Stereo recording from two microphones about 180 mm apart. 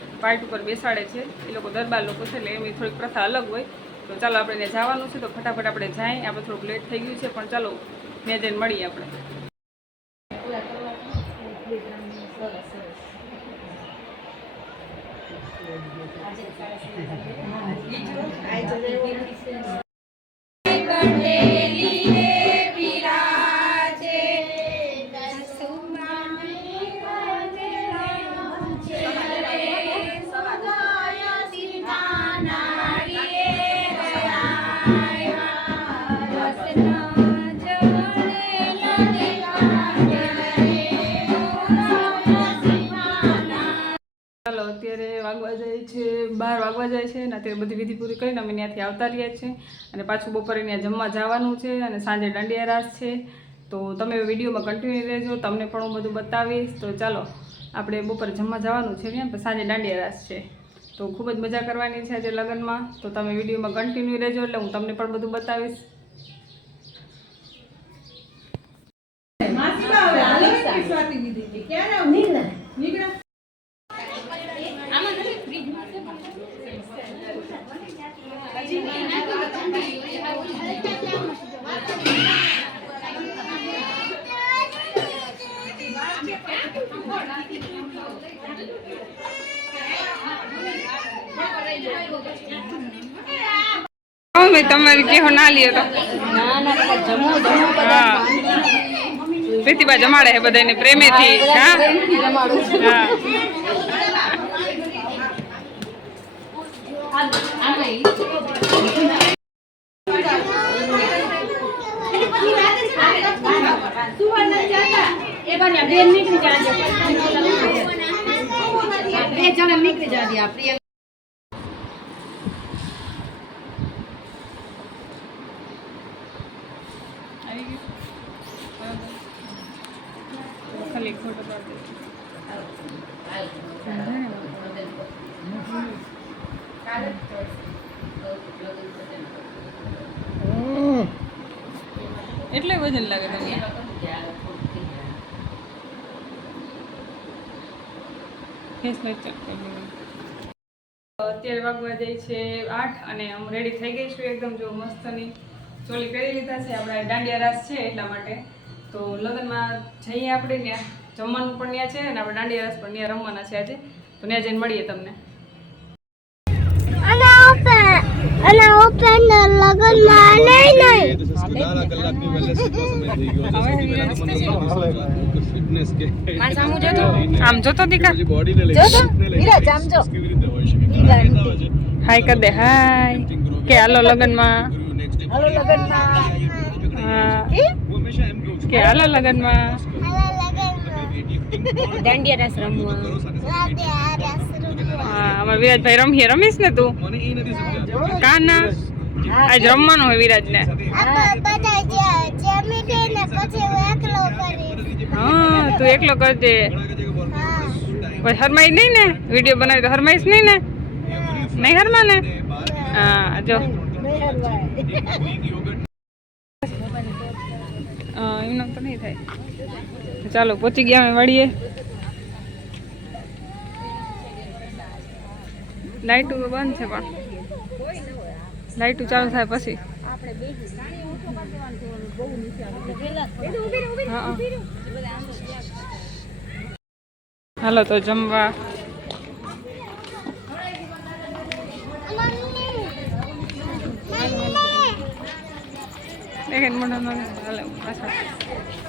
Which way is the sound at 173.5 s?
60° right (ahead or behind).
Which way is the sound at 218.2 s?
30° right (ahead or behind).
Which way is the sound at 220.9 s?
45° right (ahead or behind).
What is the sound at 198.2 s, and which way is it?
Speech, 30° left (ahead or behind).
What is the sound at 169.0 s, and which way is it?
Speech, 30° right (ahead or behind).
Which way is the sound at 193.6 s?
20° right (ahead or behind).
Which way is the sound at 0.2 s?
10° right (ahead or behind).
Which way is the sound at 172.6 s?
20° right (ahead or behind).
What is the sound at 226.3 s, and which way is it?
Speech, 10° right (ahead or behind).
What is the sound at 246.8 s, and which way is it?
Speech, 5° right (ahead or behind).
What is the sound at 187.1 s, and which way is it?
Speech, 25° left (ahead or behind).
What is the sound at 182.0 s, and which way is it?
Speech, 20° left (ahead or behind).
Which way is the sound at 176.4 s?
55° right (ahead or behind).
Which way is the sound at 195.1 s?
25° left (ahead or behind).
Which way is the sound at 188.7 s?
25° left (ahead or behind).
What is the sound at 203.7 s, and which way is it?
Vehicle, 15° right (ahead or behind).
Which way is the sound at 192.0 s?
60° right (ahead or behind).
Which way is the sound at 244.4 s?
40° left (ahead or behind).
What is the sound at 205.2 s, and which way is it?
Vehicle, 20° left (ahead or behind).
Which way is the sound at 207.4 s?
15° right (ahead or behind).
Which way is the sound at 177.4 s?
20° right (ahead or behind).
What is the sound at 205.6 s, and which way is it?
Speech, 25° left (ahead or behind).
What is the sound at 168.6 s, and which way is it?
Speech, 15° right (ahead or behind).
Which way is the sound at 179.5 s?
50° left (ahead or behind).